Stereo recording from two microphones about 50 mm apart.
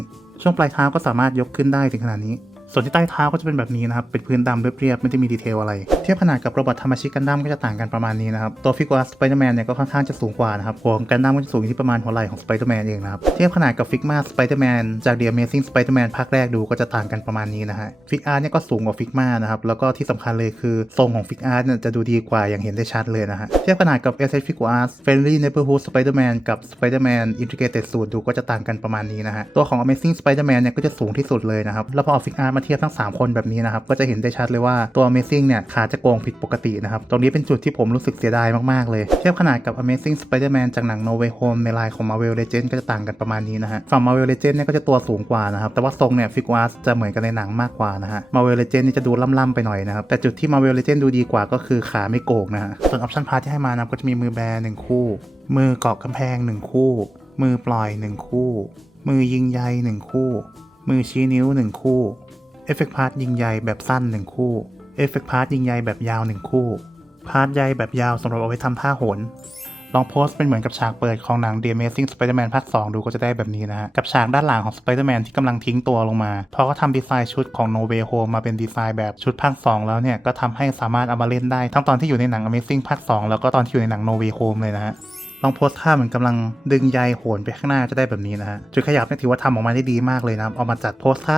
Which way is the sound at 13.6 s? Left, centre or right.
Centre.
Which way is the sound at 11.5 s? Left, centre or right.
Right.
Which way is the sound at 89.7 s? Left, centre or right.
Centre.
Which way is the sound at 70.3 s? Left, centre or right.
Right.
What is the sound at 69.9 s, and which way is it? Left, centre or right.
Speech, right.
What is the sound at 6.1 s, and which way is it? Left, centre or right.
Speech, centre.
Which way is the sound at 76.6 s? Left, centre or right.
Centre.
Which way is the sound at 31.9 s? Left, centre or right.
Right.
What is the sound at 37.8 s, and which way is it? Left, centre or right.
Speech, right.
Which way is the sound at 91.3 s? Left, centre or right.
Centre.